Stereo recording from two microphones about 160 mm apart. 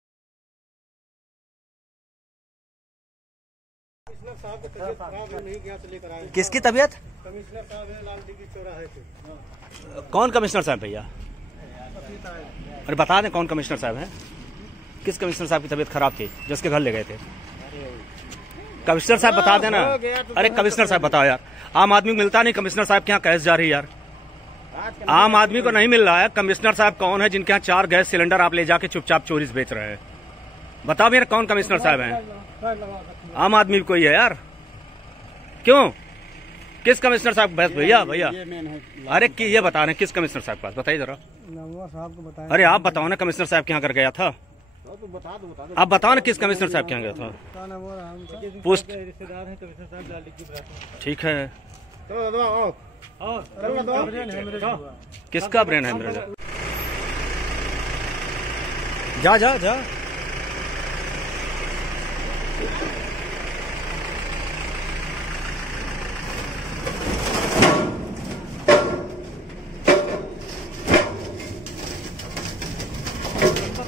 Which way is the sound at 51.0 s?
20° left (ahead or behind).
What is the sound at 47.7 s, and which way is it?
Speech, 10° left (ahead or behind).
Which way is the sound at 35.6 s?
10° left (ahead or behind).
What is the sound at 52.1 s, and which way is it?
Speech, 60° right (ahead or behind).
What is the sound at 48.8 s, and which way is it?
Speech, 60° right (ahead or behind).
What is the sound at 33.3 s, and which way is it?
A man's voice, 10° left (ahead or behind).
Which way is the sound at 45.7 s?
25° left (ahead or behind).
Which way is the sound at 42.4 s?
20° left (ahead or behind).